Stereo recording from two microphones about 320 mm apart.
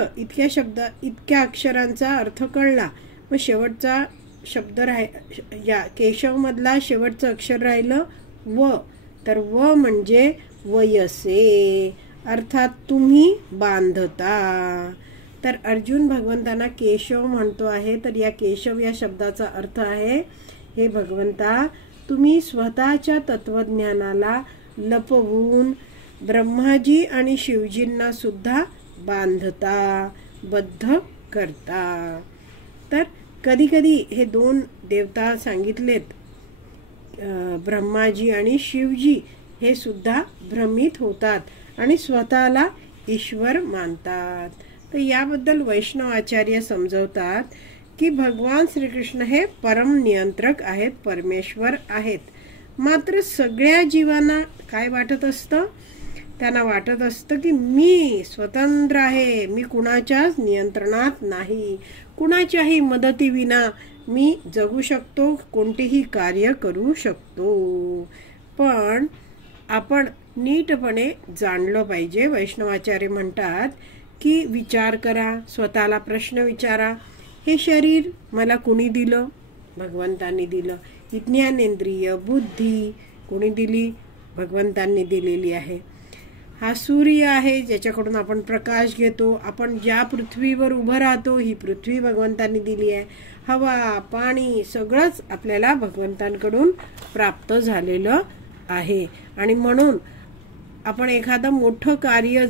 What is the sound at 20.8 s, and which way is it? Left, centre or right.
Speech, right.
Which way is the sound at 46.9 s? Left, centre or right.
Right.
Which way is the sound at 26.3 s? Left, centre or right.
Right.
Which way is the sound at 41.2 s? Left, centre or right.
Right.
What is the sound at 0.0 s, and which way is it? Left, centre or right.
Speech, right.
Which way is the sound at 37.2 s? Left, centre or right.
Right.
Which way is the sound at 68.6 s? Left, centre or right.
Right.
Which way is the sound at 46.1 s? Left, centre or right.
Right.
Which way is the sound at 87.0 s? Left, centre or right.
Right.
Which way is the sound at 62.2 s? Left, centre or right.
Right.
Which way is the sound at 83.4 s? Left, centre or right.
Right.